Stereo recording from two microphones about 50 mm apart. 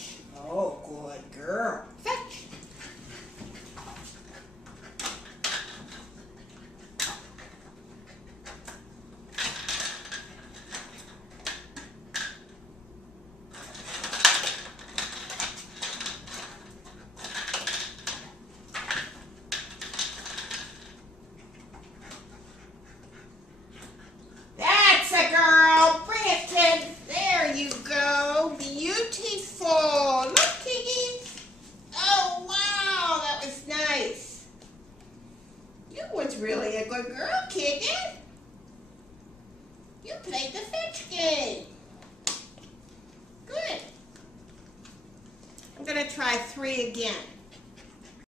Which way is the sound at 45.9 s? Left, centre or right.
Centre.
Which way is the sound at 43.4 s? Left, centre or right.
Centre.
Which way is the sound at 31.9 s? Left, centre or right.
Centre.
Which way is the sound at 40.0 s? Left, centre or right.
Centre.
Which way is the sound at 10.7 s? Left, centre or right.
Centre.